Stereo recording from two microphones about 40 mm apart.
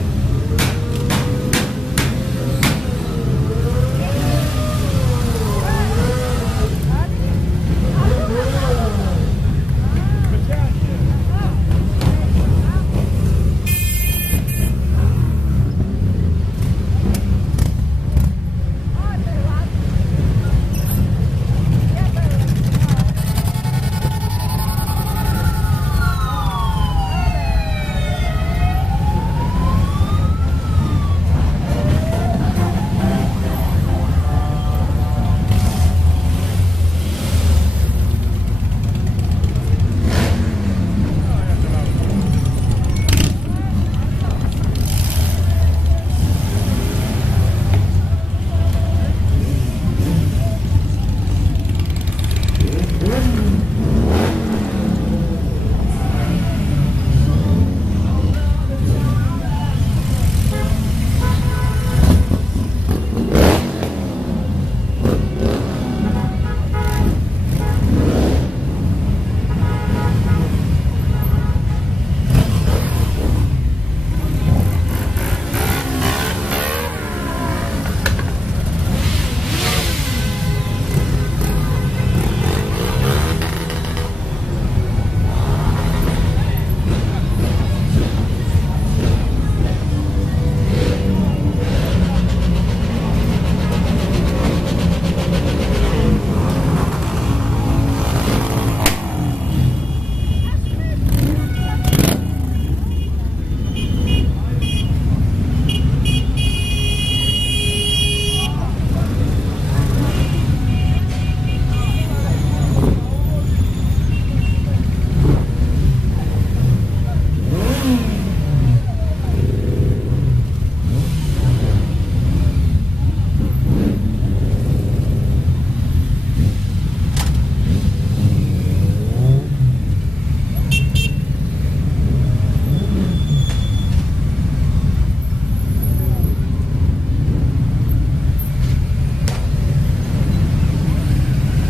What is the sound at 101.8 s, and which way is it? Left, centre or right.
Music, right.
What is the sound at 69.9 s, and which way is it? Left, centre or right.
Vehicle, centre.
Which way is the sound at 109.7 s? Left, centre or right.
Right.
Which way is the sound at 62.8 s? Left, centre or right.
Right.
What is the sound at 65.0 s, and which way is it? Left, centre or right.
Music, right.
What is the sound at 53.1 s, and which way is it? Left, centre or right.
Vehicle, left.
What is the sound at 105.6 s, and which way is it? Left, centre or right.
Vehicle, centre.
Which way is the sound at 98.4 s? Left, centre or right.
Right.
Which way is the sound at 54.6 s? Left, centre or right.
Left.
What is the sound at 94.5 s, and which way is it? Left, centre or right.
Vehicle, centre.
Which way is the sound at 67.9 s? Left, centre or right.
Right.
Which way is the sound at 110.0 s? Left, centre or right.
Centre.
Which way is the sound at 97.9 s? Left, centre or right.
Right.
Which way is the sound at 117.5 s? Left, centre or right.
Right.